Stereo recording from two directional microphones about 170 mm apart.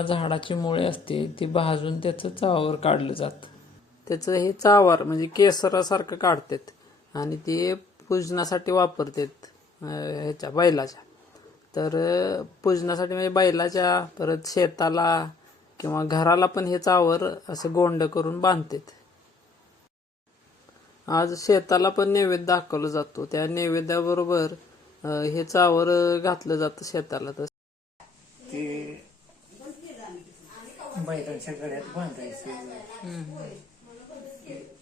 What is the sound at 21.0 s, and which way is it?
Speech, 20° left (ahead or behind).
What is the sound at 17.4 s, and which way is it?
Speech, 20° left (ahead or behind).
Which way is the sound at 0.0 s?
30° left (ahead or behind).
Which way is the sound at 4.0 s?
20° left (ahead or behind).